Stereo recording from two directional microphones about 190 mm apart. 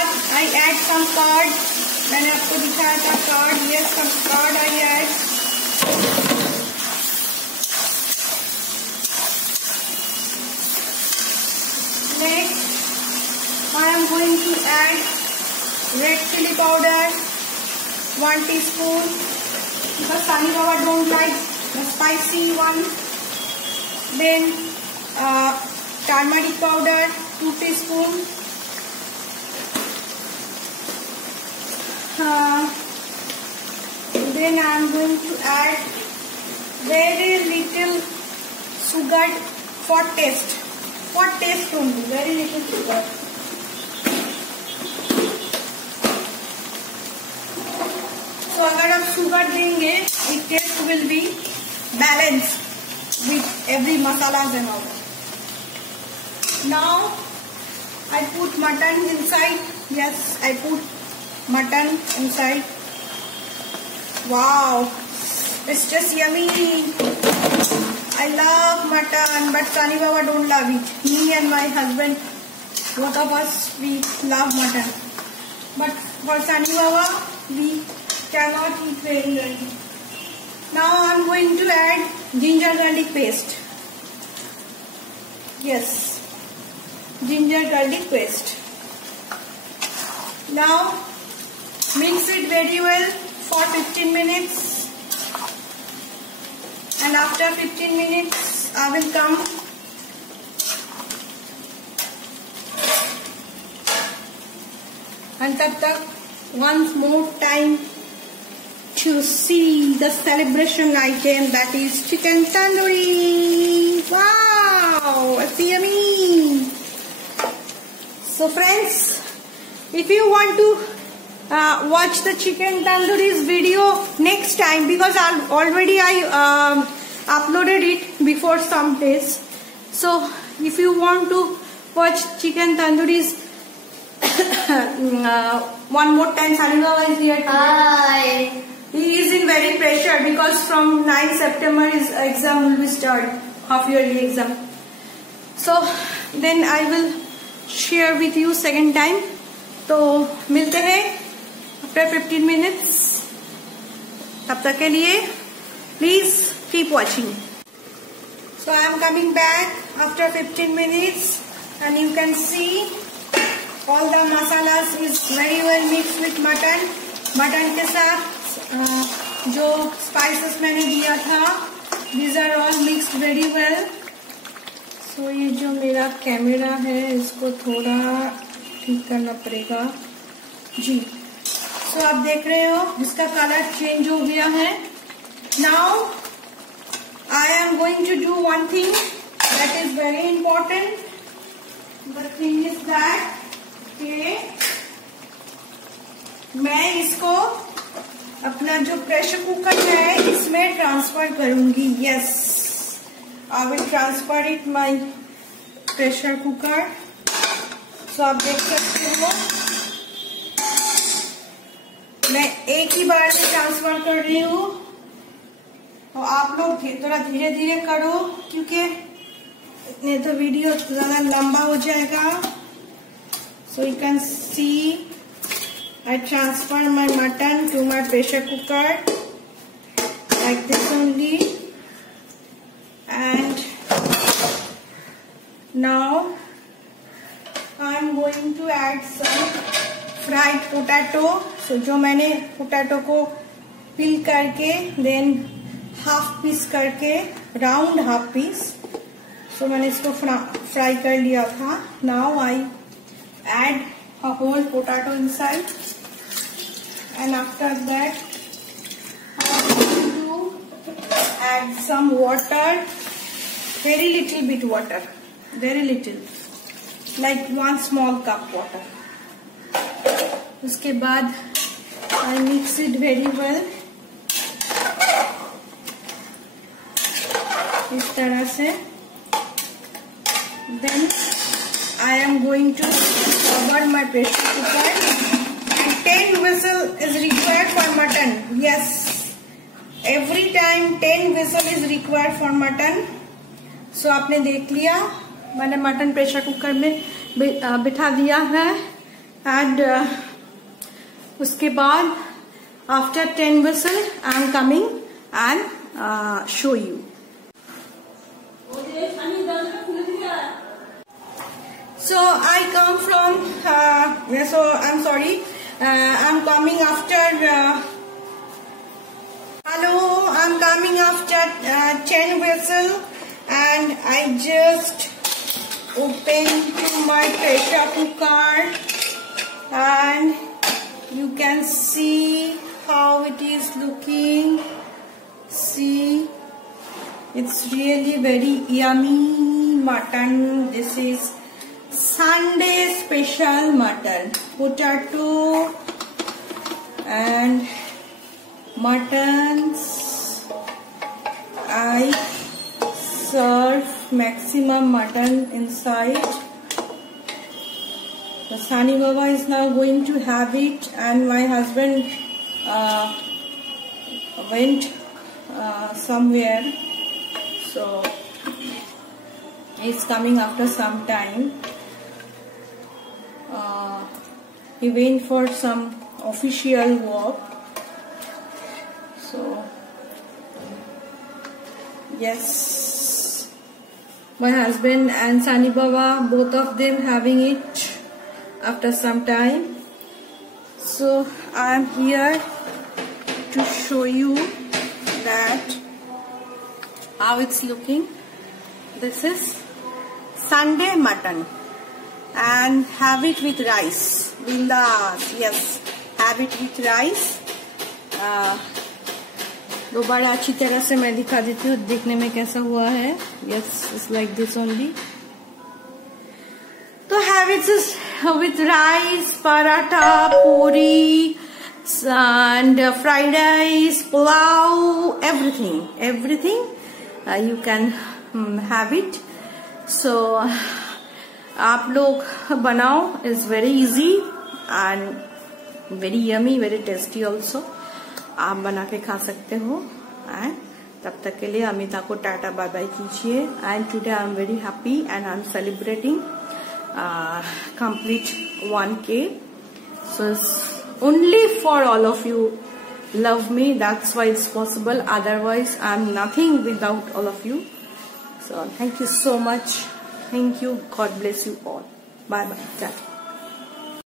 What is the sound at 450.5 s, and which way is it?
A woman's voice, 10° right (ahead or behind).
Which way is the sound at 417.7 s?
Centre (ahead or behind).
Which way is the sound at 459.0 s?
15° right (ahead or behind).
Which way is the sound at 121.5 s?
Centre (ahead or behind).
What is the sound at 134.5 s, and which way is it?
Speech, 5° left (ahead or behind).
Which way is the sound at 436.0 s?
5° right (ahead or behind).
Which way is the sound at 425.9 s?
10° right (ahead or behind).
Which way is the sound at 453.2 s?
5° right (ahead or behind).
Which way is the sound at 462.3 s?
10° right (ahead or behind).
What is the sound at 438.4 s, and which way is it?
A woman's voice, 5° right (ahead or behind).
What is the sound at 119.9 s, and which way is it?
A woman's voice, centre (ahead or behind).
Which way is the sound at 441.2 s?
5° right (ahead or behind).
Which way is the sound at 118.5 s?
15° right (ahead or behind).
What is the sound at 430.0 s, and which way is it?
A woman's voice, 10° right (ahead or behind).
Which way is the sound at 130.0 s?
Centre (ahead or behind).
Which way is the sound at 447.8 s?
10° right (ahead or behind).